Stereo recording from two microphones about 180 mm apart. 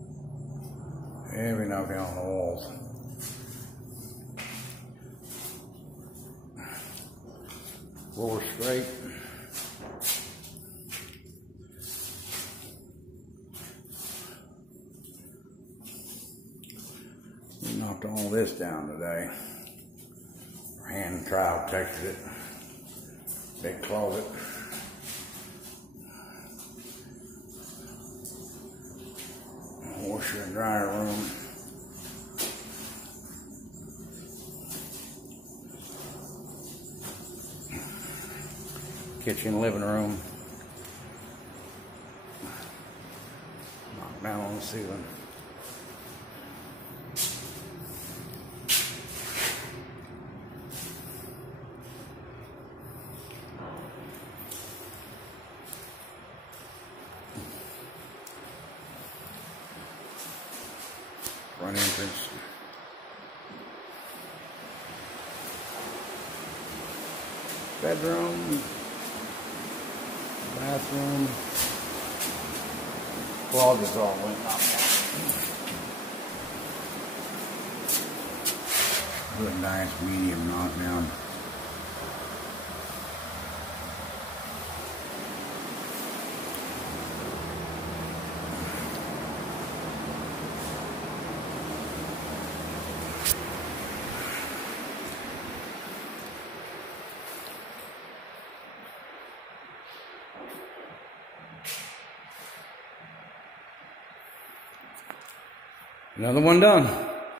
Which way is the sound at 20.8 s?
10° left (ahead or behind).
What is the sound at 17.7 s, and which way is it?
Speech, 25° left (ahead or behind).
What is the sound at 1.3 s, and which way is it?
Speech, 10° left (ahead or behind).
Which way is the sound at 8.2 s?
10° left (ahead or behind).